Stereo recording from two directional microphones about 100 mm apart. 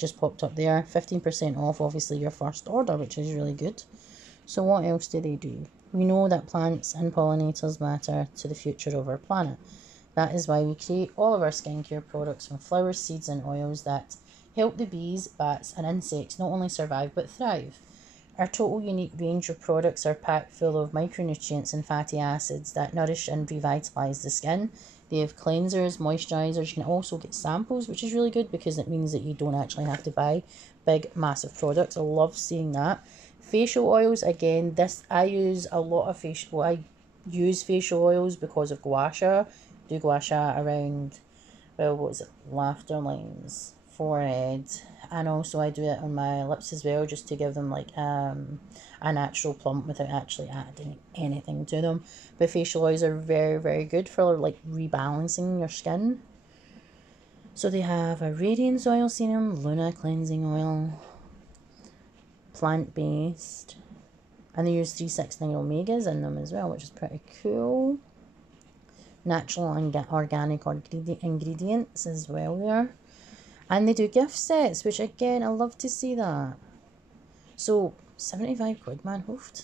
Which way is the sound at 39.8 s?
15° right (ahead or behind).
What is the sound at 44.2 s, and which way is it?
Speech, 10° right (ahead or behind).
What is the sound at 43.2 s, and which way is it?
Speech, 40° right (ahead or behind).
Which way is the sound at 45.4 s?
10° right (ahead or behind).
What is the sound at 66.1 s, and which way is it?
Speech, 20° right (ahead or behind).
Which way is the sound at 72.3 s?
25° right (ahead or behind).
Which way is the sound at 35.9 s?
20° right (ahead or behind).